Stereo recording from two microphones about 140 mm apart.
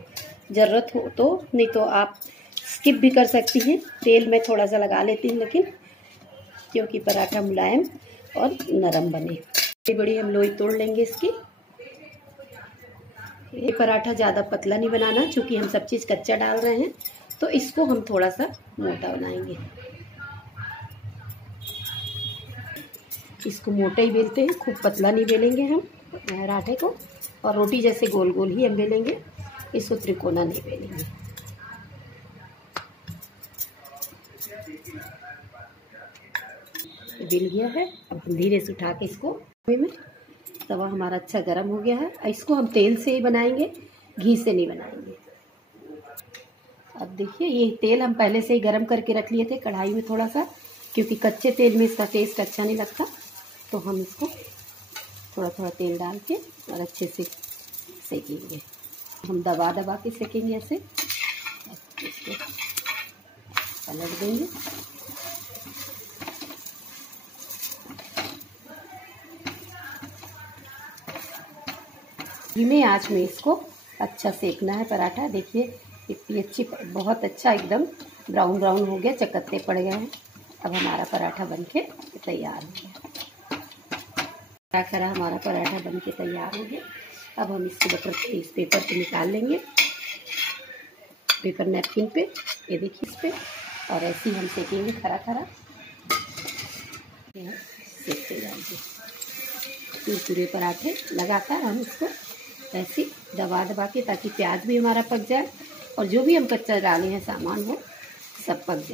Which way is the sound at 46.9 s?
40° right (ahead or behind).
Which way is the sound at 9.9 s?
50° left (ahead or behind).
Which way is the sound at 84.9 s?
45° right (ahead or behind).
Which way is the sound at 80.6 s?
35° right (ahead or behind).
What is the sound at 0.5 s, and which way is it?
Speech, 55° left (ahead or behind).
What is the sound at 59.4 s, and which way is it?
Speech, 35° right (ahead or behind).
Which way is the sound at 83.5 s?
Centre (ahead or behind).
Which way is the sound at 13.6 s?
50° left (ahead or behind).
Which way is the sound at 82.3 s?
30° right (ahead or behind).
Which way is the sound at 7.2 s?
60° left (ahead or behind).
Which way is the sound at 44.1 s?
40° right (ahead or behind).